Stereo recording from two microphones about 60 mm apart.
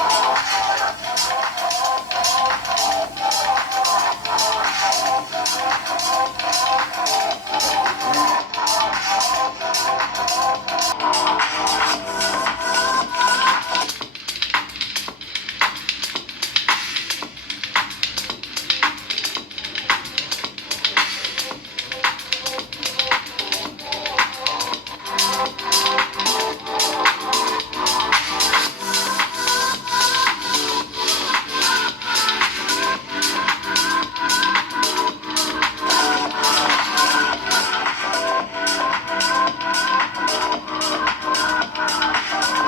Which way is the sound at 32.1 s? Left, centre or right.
Right.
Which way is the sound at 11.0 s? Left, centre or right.
Left.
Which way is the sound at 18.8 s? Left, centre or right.
Centre.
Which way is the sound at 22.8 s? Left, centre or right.
Centre.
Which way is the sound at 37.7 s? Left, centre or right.
Left.